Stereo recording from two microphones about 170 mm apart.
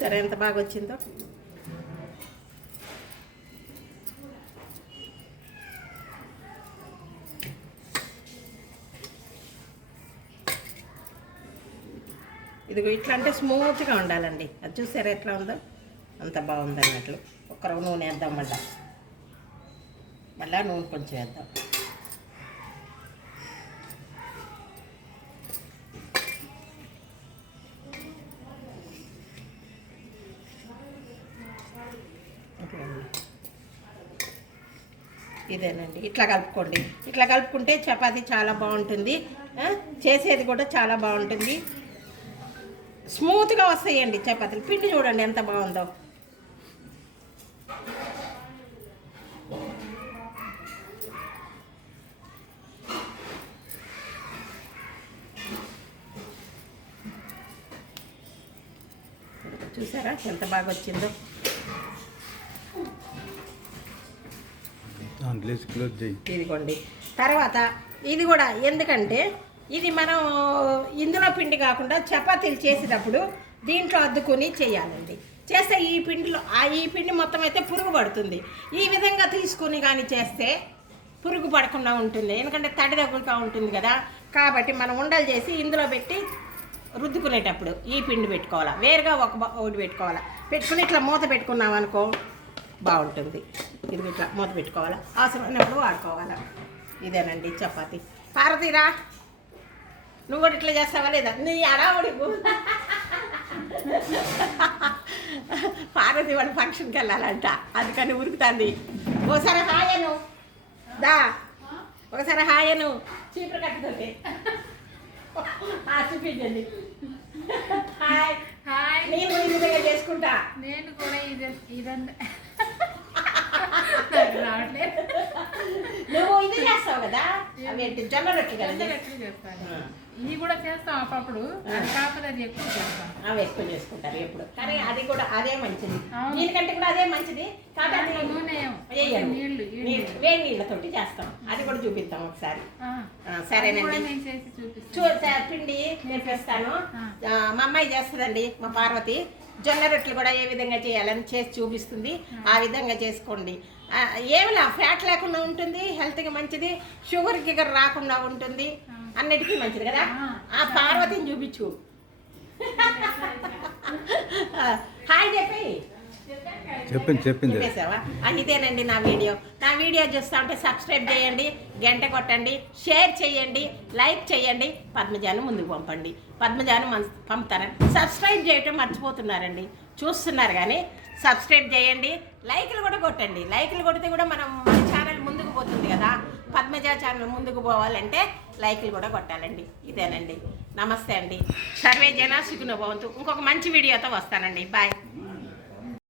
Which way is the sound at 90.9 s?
20° right (ahead or behind).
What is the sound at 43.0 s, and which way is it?
A woman's voice, 45° right (ahead or behind).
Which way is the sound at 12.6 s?
50° right (ahead or behind).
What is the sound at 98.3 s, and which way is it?
A woman's voice, 25° right (ahead or behind).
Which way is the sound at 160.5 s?
25° right (ahead or behind).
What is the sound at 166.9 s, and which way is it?
Speech, 10° left (ahead or behind).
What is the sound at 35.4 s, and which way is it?
A woman's voice, 50° right (ahead or behind).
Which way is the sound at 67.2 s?
30° right (ahead or behind).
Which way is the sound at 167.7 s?
35° right (ahead or behind).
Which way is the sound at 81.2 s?
35° right (ahead or behind).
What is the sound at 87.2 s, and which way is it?
A woman's voice, 35° right (ahead or behind).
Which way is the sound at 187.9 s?
25° right (ahead or behind).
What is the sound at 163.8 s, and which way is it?
A woman's voice, 30° right (ahead or behind).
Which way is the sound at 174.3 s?
30° right (ahead or behind).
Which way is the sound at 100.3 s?
30° right (ahead or behind).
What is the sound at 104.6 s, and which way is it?
A woman's voice, 25° right (ahead or behind).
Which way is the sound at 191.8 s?
25° right (ahead or behind).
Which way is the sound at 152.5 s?
30° right (ahead or behind).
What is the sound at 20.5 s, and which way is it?
A woman's voice, 45° right (ahead or behind).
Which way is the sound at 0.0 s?
50° right (ahead or behind).